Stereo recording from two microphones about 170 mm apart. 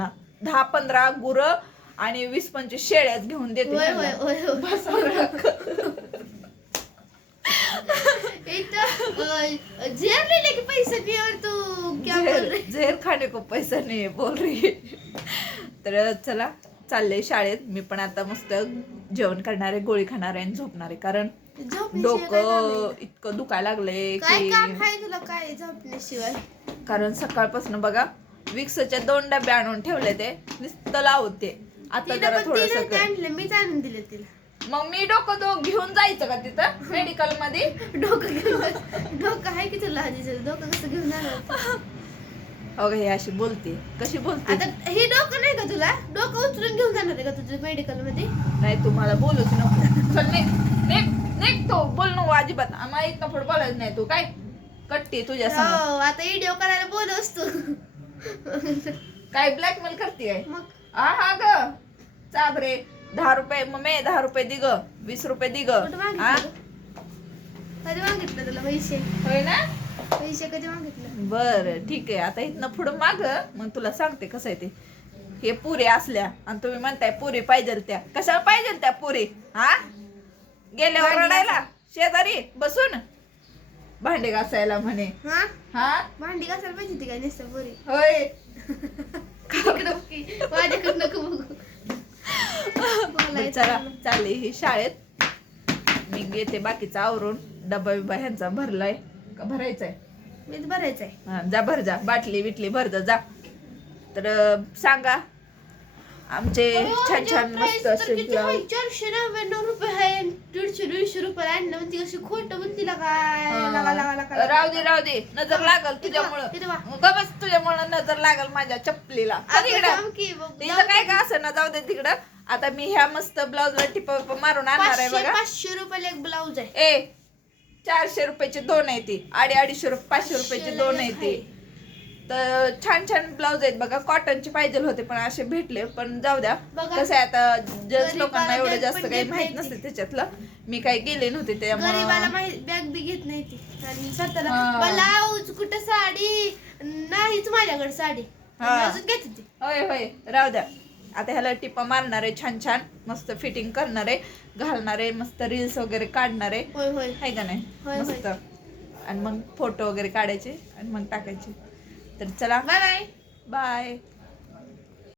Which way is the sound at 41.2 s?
5° left (ahead or behind).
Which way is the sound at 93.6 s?
5° left (ahead or behind).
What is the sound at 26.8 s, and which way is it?
A woman's voice, 10° left (ahead or behind).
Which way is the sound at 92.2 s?
5° left (ahead or behind).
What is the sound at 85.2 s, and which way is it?
A woman's voice, 15° right (ahead or behind).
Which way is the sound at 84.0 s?
Centre (ahead or behind).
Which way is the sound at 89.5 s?
5° left (ahead or behind).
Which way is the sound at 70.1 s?
20° right (ahead or behind).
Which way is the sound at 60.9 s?
Centre (ahead or behind).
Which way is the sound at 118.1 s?
10° left (ahead or behind).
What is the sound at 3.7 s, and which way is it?
A woman's voice, 10° right (ahead or behind).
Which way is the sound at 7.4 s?
10° left (ahead or behind).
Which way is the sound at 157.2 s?
5° left (ahead or behind).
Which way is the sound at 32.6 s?
10° right (ahead or behind).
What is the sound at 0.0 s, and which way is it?
Speech, 10° left (ahead or behind).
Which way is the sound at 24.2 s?
20° right (ahead or behind).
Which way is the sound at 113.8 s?
5° right (ahead or behind).